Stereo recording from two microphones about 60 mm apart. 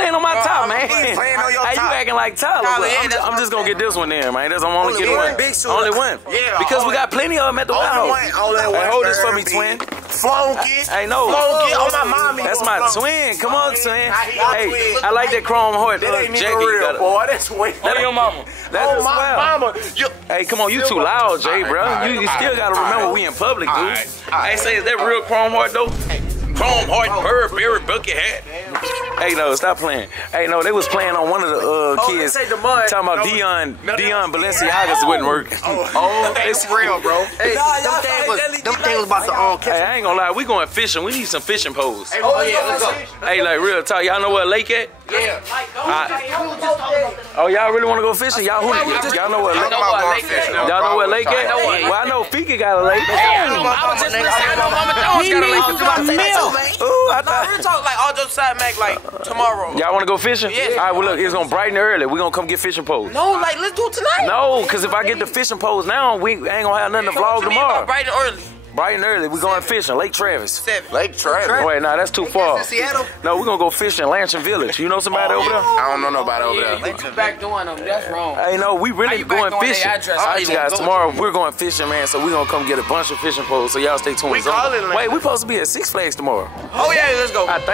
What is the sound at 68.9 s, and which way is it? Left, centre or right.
Speech, left.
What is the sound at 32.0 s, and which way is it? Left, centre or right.
Speech, left.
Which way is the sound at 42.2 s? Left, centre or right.
Left.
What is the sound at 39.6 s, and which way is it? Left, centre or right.
Speech, left.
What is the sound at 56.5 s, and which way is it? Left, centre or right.
Speech, left.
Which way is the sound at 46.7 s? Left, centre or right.
Centre.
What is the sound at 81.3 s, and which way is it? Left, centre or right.
Speech, left.